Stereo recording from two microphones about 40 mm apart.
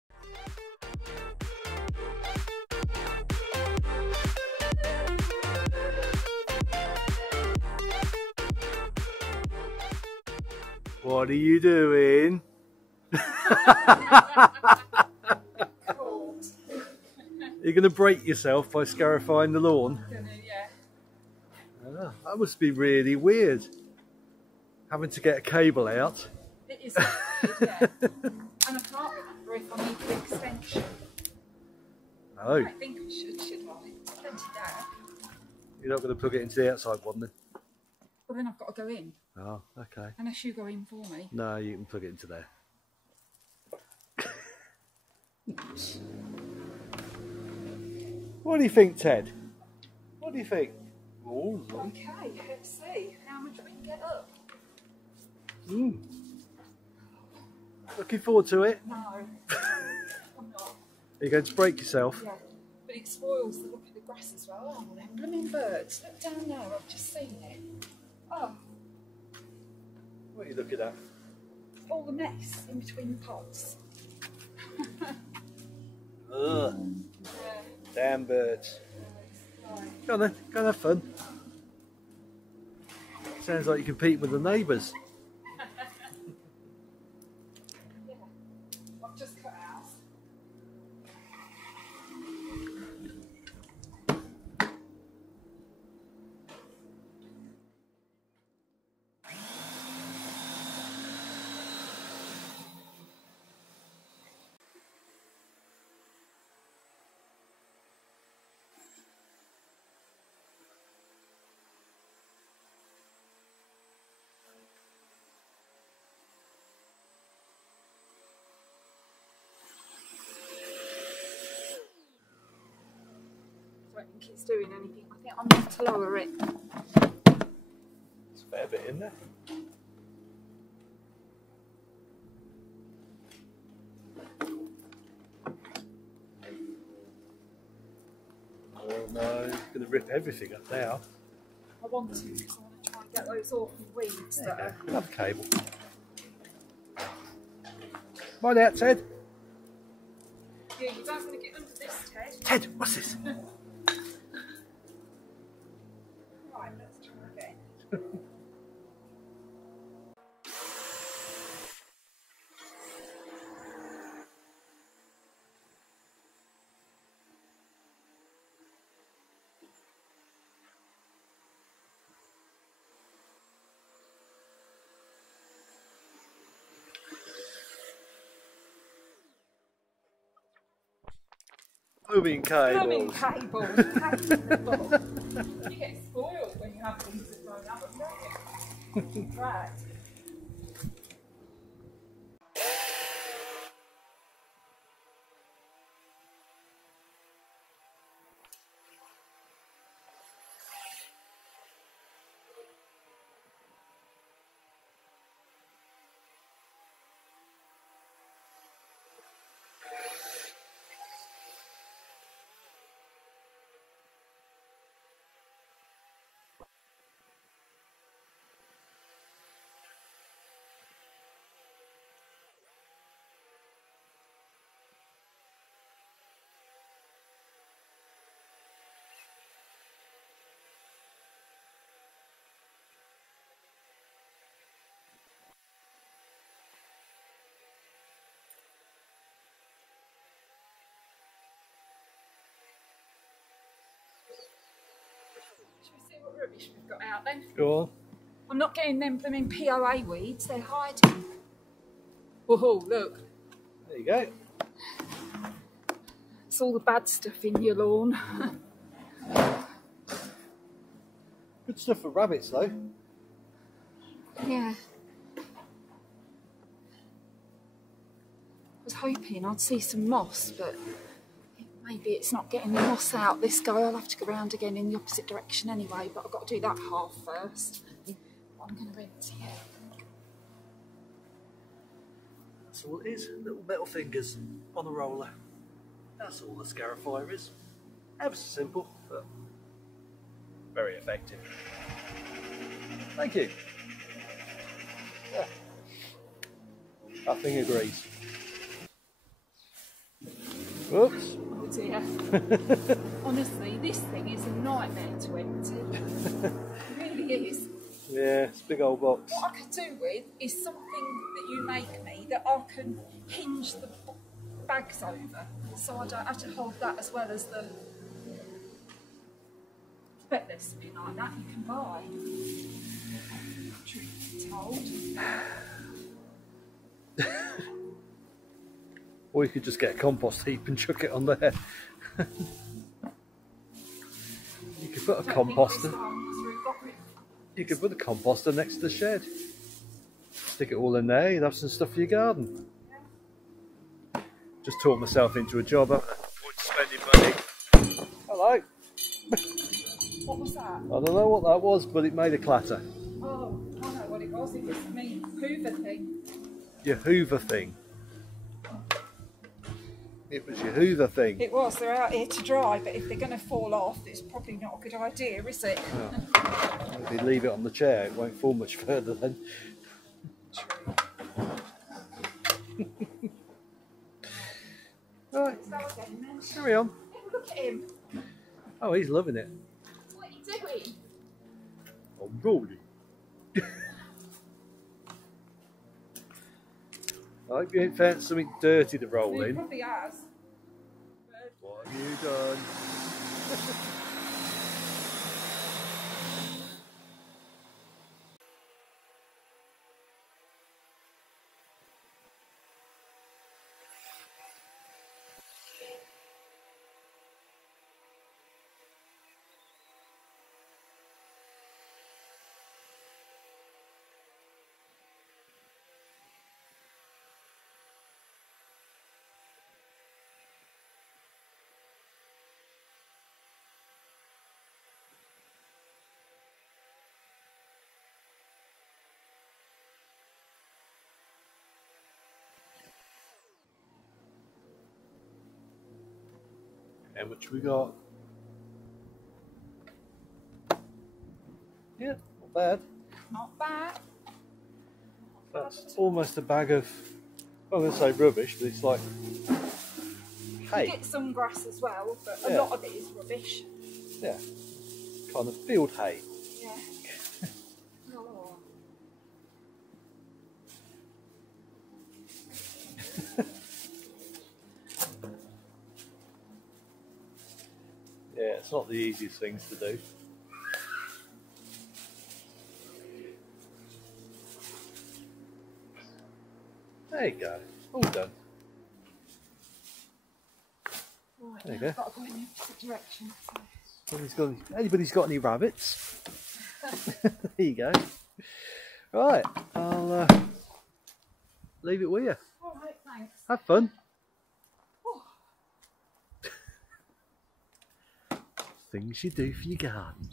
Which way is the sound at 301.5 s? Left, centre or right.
Right.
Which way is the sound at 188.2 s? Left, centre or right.
Right.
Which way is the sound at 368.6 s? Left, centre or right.
Left.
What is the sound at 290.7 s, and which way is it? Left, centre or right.
Speech, left.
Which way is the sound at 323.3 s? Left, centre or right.
Centre.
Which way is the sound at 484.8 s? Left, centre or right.
Left.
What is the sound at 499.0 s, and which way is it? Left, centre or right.
Speech, left.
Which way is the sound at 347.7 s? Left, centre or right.
Right.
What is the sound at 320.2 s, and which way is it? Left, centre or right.
A woman's voice, right.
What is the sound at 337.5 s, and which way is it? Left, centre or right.
Speech, left.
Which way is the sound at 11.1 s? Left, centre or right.
Left.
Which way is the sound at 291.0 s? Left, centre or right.
Left.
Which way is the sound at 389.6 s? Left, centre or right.
Right.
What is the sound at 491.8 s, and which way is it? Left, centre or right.
Speech, left.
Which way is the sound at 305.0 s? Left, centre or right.
Centre.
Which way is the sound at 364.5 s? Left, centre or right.
Centre.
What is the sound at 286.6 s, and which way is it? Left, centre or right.
Speech, centre.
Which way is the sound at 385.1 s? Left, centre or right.
Right.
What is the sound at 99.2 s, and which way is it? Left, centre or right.
Vacuum cleaner, right.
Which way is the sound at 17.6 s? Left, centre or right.
Left.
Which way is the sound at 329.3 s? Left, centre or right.
Left.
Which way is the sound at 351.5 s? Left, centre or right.
Left.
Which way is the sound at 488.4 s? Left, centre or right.
Left.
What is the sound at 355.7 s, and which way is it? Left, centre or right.
Speech, right.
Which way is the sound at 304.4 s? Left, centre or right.
Centre.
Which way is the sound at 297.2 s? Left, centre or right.
Centre.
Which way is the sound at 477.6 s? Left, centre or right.
Right.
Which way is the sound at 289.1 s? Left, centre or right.
Left.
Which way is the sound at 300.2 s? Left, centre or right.
Right.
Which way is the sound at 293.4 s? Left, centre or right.
Centre.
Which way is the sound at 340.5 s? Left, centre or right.
Left.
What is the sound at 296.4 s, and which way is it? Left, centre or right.
Tick-tock, left.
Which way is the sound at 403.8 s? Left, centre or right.
Centre.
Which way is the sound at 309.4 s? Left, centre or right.
Centre.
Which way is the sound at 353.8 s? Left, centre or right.
Centre.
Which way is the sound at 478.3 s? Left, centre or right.
Centre.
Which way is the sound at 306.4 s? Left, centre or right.
Left.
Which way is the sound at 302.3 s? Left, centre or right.
Left.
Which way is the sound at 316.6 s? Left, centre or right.
Centre.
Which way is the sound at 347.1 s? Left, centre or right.
Right.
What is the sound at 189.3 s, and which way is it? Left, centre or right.
Speech, right.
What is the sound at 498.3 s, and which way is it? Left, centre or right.
Chop, right.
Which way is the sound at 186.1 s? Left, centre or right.
Centre.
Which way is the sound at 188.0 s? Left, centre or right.
Right.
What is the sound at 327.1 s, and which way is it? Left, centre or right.
Music, left.